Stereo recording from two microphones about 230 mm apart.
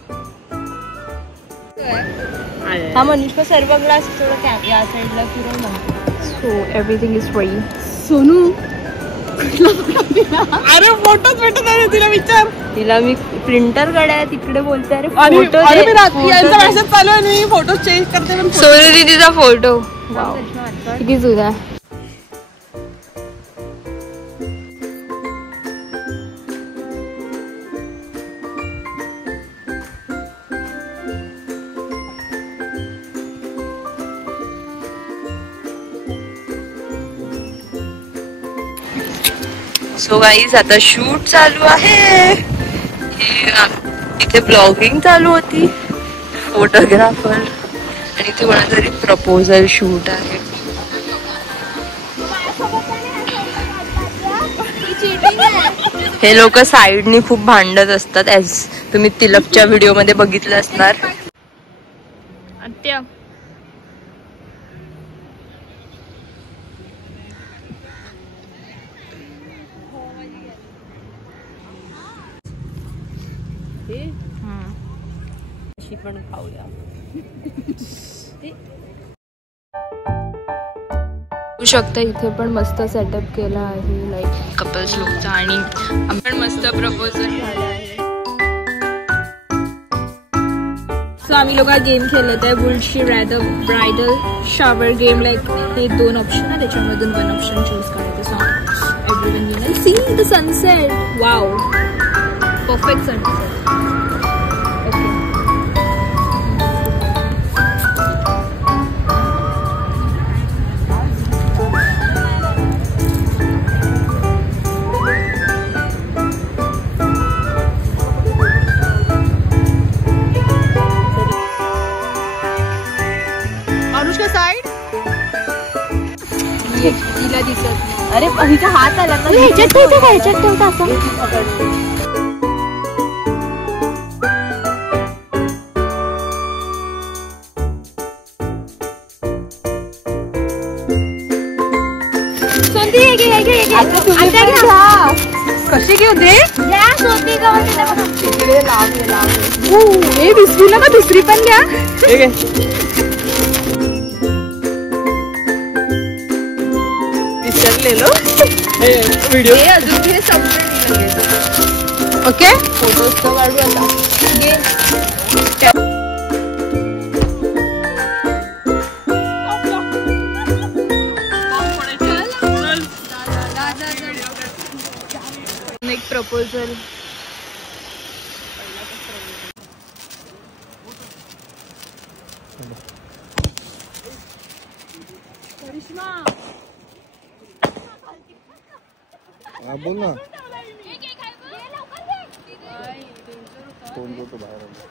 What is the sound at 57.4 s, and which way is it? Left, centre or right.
A woman's voice, centre.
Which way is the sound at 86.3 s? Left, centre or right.
Centre.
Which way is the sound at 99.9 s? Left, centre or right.
Centre.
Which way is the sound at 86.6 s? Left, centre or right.
Centre.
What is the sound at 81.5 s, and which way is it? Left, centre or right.
A woman's voice, centre.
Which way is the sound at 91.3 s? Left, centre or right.
Centre.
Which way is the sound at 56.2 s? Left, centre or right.
Centre.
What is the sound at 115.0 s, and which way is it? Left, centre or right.
Music, centre.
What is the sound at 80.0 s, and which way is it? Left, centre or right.
Music, centre.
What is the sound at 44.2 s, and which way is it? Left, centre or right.
Speech, centre.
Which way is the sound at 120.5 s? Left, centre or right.
Centre.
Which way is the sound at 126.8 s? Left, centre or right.
Centre.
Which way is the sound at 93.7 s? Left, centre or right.
Centre.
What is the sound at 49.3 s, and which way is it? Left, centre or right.
Speech, centre.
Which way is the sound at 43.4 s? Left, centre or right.
Centre.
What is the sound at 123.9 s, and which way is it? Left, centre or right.
Music, centre.